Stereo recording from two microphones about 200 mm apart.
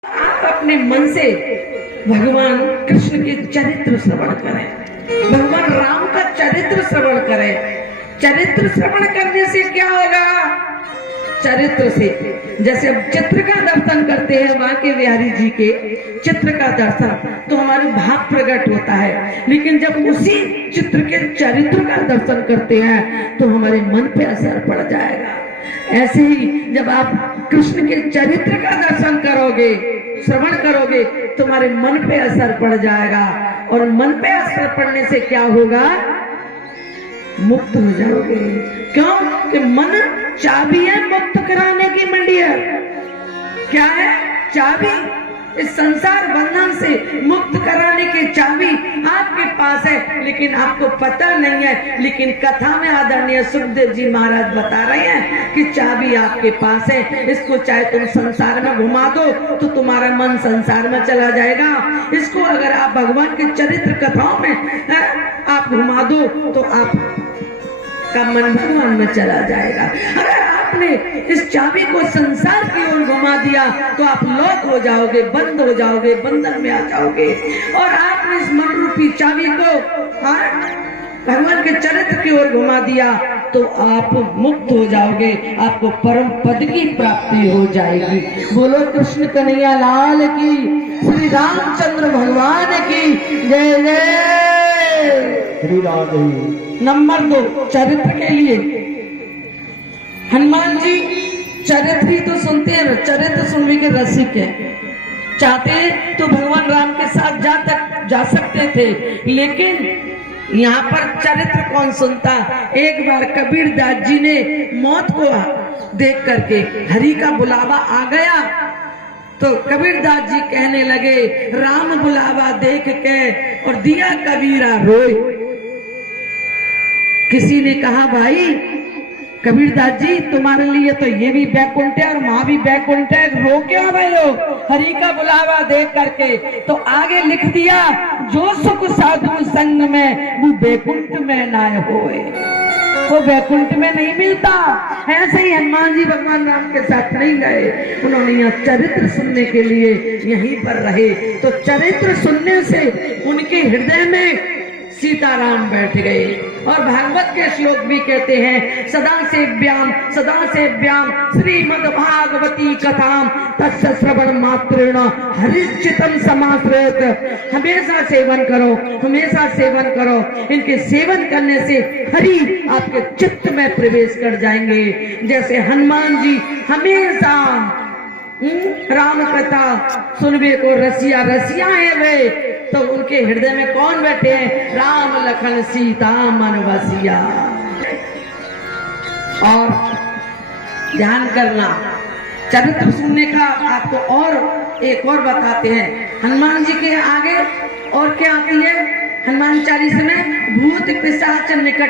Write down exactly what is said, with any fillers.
आप अपने मन से भगवान कृष्ण के चरित्र श्रवण करें, भगवान राम का चरित्र श्रवण करें। चरित्र श्रवण करने से क्या होगा? चरित्र से, जैसे चित्र का दर्शन करते हैं वहां के बिहारी जी के चित्र का दर्शन, तो हमारे भाव प्रकट होता है। लेकिन जब उसी चित्र के चरित्र का दर्शन करते हैं तो हमारे मन पे असर पड़ जाएगा। ऐसे ही जब आप कृष्ण के चरित्र का दर्शन करोगे, श्रवण करोगे, तुम्हारे मन पे असर पड़ जाएगा। और मन पे असर पड़ने से क्या होगा? मुक्त हो जाओगे। क्यों? कि मन चाबी है मुक्त कराने की मंडिया। क्या है? चाबी। इस संसार बंधन से मुक्त कराने की चाबी आपके पास है, लेकिन आपको पता नहीं है। लेकिन कथा में आदरणीय सुखदेव जी महाराज बता रहे हैं कि चाबी आपके पास है। इसको चाहे तुम संसार में घुमा दो तो तुम्हारा मन संसार में चला जाएगा। इसको अगर आप भगवान के चरित्र कथाओं में आप घुमा दो तो आप का मन भगवान में चला जाएगा। अगर आपने इस चाबी को संसार की ओर घुमा दिया तो आप लॉक हो जाओगे, बंद हो जाओगे, बंधन में आ जाओगे। और आपने इस मन रूपी चाबी को भगवान के चरित्र की ओर घुमा दिया तो आप मुक्त हो जाओगे, आपको परम पद की प्राप्ति हो जाएगी। बोलो कृष्ण कन्हैया लाल की, श्री रामचंद्र भगवान की जय जय श्री राधे। नंबर दो, चरित्र के लिए हनुमान जी चरित्र ही तो सुनते हैं, चरित्र सुनने के रसिक है। चाहते तो भगवान राम के साथ जा तक जा सकते थे, लेकिन यहाँ पर चरित्र कौन सुनता? एक बार कबीर दास जी ने मौत को देख करके, हरि का बुलावा आ गया तो कबीर दास जी कहने लगे, राम बुलावा देख के और दिया कबीरा रोए। किसी ने कहा, भाई कबीर दास जी तुम्हारे लिए तो ये भी बैकुंठ है और माँ भी बैकुंठ है, रो क्यों रहे हो हरि का बुलावा देख करके? तो आगे लिख दिया, जो सुख साधु संग में वो बैकुंठ में ना होए, वो बैकुंठ में नहीं मिलता। ऐसे ही हनुमान जी भगवान राम के साथ नहीं गए, उन्होंने यहाँ चरित्र सुनने के लिए यहीं पर रहे। तो चरित्र सुनने से उनके हृदय में सीताराम बैठ गए। और भागवत के श्लोक भी कहते हैं, सदा सेव्याम सदा सेव्याम श्रीमद् भागवती कथाम तस्य श्रवण मात्रेण हरिश्चितम समाश्रयत। हमेशा सेवन करो, हमेशा सेवन करो। इनके सेवन करने से हरि आपके चित्त में प्रवेश कर जाएंगे। जैसे हनुमान जी हमेशा राम कथा सुनबे को रसिया रसिया है वे, तो उनके हृदय में कौन बैठे हैं? राम लखन सीता मन बसिया। और ध्यान करना, चरित्र सुनने का आपको और एक और बताते हैं। हनुमान जी के आगे और क्या आती है हनुमान चालीसा में? भूत पिशाच निकट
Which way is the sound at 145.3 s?
30° left (ahead or behind).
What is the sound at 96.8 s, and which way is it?
A man's voice, 35° right (ahead or behind).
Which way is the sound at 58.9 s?
55° left (ahead or behind).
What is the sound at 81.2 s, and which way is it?
A man's voice, 55° left (ahead or behind).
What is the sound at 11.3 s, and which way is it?
A woman's voice, 50° left (ahead or behind).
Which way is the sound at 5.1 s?
50° left (ahead or behind).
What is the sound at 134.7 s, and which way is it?
A man's voice, 25° right (ahead or behind).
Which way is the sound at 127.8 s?
50° right (ahead or behind).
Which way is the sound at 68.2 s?
55° left (ahead or behind).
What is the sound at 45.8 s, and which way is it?
A woman's voice, 55° left (ahead or behind).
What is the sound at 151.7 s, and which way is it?
A man's voice, 65° left (ahead or behind).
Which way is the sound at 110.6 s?
45° right (ahead or behind).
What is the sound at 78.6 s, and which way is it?
A man's voice, 55° left (ahead or behind).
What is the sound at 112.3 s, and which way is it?
A man's voice, 55° right (ahead or behind).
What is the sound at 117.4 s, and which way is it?
A man's voice, 50° right (ahead or behind).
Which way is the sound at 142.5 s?
25° right (ahead or behind).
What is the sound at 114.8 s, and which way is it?
A man's voice, 90° left.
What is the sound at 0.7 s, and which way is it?
Speech, 50° left (ahead or behind).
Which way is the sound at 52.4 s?
60° left (ahead or behind).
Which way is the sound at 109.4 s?
30° right (ahead or behind).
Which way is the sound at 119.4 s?
55° right (ahead or behind).